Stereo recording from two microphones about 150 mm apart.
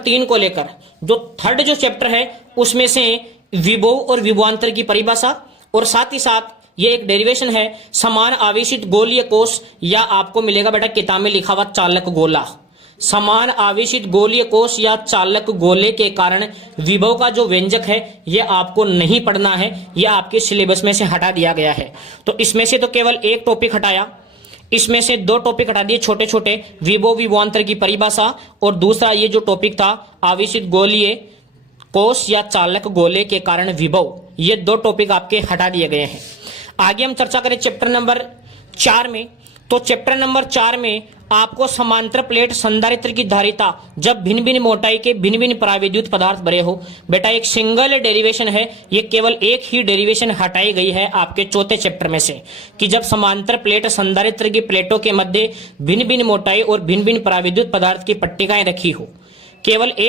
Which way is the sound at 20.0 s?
45° right (ahead or behind).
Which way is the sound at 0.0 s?
40° right (ahead or behind).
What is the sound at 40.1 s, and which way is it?
A man's voice, 40° right (ahead or behind).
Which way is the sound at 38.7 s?
55° right (ahead or behind).